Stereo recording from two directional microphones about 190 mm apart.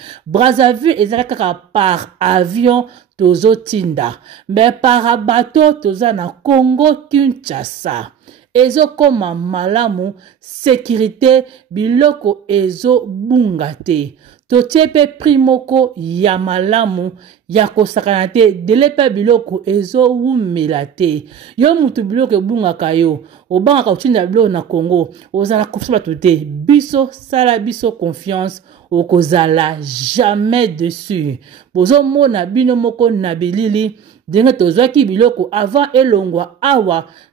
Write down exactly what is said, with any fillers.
Brazzaville ezalaka par avion tozo tinda, mais par bateau toza na Congo Kinshasa. Ezo koma malamu sécurité biloko ezo bungate. Totepe primoko ya malamu ya kosakana te delepe biloko ezo wumela te. Yo mutu biloko bungaka yo obanga kautinda biloko na Congo ozala kofisa bato te. Biso sala biso confiance okozala jamais dessus. Bozo mona bino moko na bilili denge tozwaki biloko avant elongwa awa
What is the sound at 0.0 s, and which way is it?
A woman's voice, 30° right (ahead or behind).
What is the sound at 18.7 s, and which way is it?
Speech, 30° right (ahead or behind).